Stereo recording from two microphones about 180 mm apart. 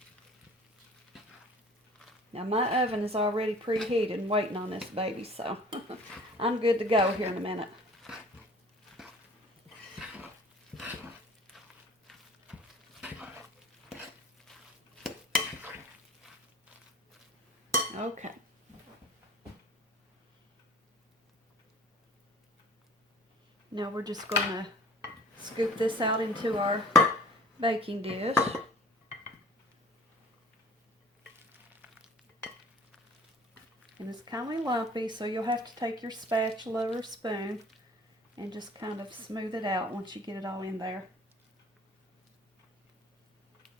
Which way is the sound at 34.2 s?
20° right (ahead or behind).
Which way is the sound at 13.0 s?
5° right (ahead or behind).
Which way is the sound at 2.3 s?
35° right (ahead or behind).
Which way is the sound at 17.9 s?
40° right (ahead or behind).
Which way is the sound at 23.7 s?
25° right (ahead or behind).